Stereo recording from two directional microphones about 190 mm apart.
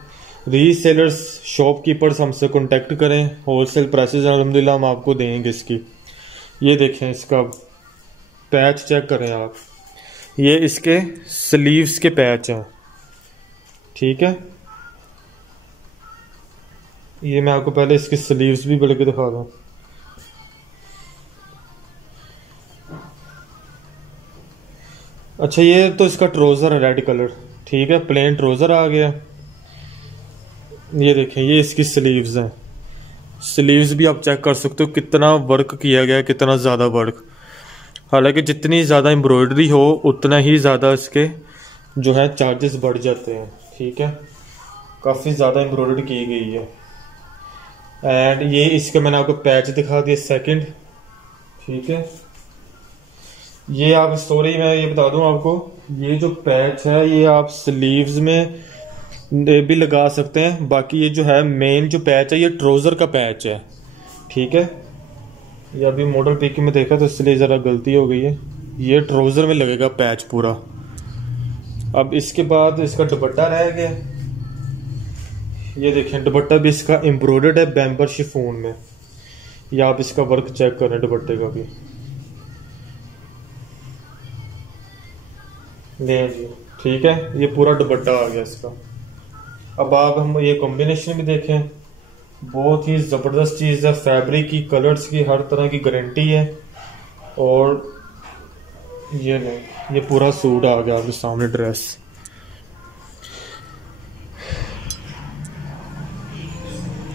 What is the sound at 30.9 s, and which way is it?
A man's voice, 35° right (ahead or behind).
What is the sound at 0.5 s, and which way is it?
A man's voice, 40° right (ahead or behind).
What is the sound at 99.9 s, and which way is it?
Speech, 45° right (ahead or behind).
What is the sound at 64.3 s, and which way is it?
Speech, 40° right (ahead or behind).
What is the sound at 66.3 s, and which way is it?
Speech, 45° right (ahead or behind).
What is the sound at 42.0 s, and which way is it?
Speech, 35° right (ahead or behind).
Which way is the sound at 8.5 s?
40° right (ahead or behind).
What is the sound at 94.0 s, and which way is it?
Speech, 55° right (ahead or behind).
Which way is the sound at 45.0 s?
40° right (ahead or behind).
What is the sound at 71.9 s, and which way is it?
Speech, 40° right (ahead or behind).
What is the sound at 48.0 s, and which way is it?
Speech, 40° right (ahead or behind).